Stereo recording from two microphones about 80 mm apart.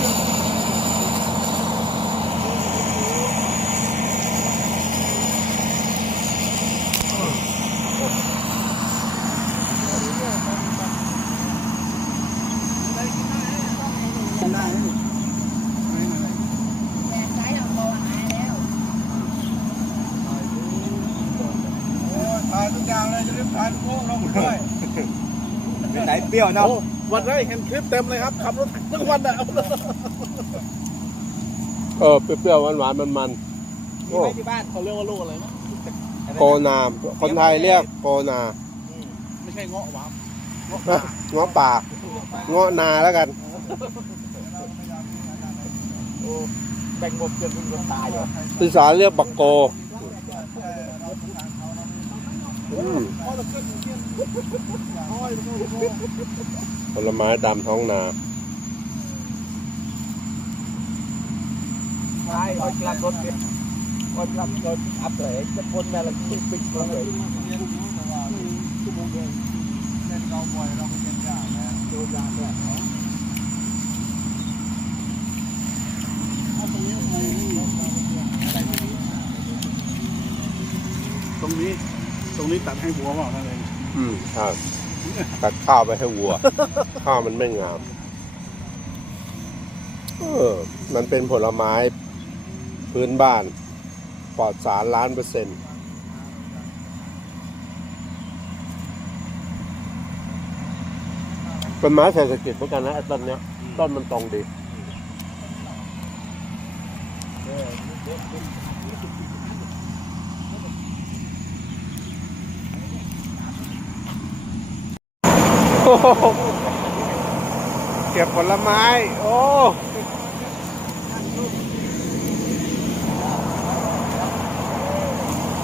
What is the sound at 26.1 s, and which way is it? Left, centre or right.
Speech, right.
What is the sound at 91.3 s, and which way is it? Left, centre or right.
Speech, right.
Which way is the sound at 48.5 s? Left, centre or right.
Right.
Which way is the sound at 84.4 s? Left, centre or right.
Right.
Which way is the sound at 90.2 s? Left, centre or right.
Right.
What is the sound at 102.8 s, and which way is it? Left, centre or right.
Speech, centre.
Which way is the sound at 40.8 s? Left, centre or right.
Right.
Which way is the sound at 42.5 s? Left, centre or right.
Right.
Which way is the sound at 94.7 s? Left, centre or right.
Right.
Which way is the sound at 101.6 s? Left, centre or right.
Right.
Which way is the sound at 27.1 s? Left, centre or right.
Right.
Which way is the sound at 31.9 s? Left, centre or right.
Right.